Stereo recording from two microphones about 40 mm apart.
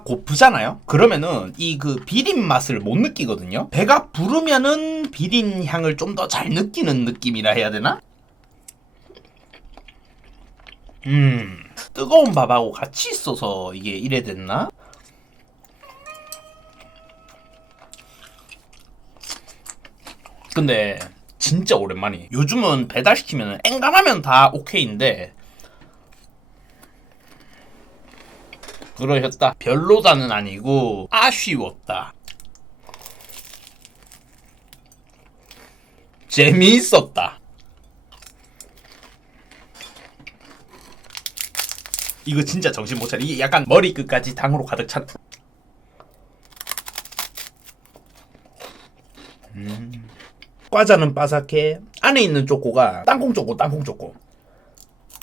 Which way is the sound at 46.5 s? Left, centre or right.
Left.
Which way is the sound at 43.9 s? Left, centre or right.
Left.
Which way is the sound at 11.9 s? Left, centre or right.
Left.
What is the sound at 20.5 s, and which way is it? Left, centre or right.
Speech, left.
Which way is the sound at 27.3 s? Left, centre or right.
Left.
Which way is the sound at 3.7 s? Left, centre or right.
Centre.